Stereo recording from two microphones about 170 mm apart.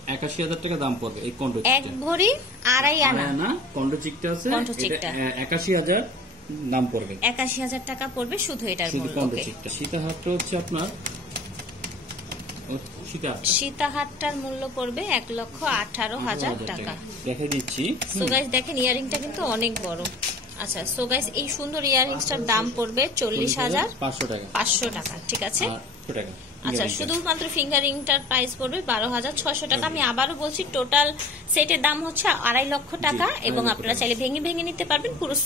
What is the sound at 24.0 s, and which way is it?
Speech, 35° right (ahead or behind).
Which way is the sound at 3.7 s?
50° right (ahead or behind).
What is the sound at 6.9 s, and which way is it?
A woman's voice, 10° right (ahead or behind).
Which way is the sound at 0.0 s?
45° right (ahead or behind).